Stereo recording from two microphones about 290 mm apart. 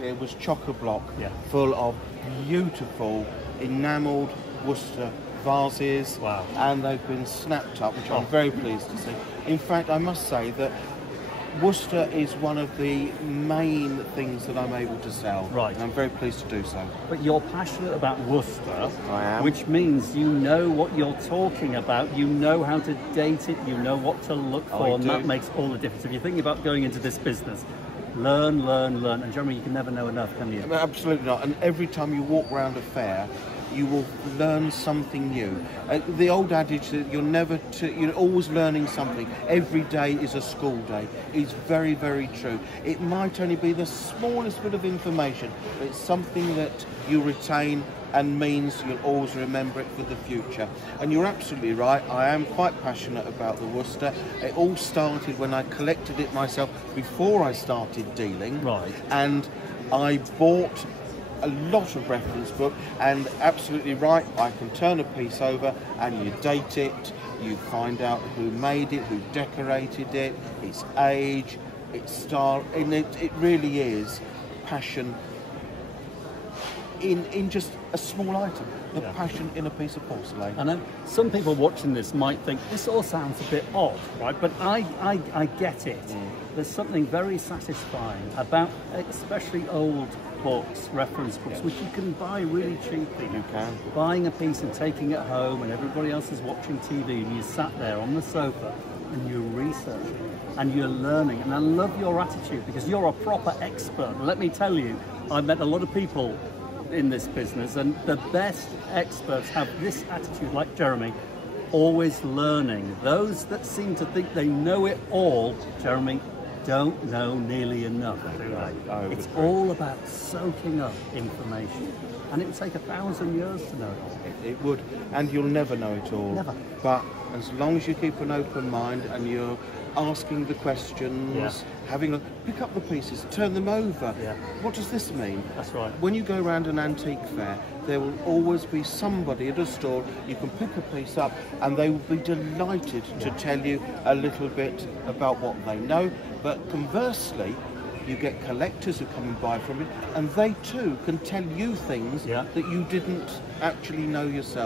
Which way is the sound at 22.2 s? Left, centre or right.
Centre.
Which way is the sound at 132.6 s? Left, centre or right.
Centre.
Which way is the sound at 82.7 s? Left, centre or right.
Centre.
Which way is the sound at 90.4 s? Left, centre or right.
Centre.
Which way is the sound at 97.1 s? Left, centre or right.
Centre.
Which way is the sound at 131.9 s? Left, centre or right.
Centre.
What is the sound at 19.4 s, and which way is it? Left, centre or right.
Speech, centre.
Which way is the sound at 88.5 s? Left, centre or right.
Centre.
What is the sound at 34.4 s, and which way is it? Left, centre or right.
A man's voice, centre.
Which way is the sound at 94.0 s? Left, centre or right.
Centre.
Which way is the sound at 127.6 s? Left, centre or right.
Centre.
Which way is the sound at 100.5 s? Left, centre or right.
Centre.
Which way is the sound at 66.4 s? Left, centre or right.
Centre.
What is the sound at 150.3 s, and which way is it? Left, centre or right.
A man's voice, centre.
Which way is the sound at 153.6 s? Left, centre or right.
Centre.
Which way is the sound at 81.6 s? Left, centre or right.
Centre.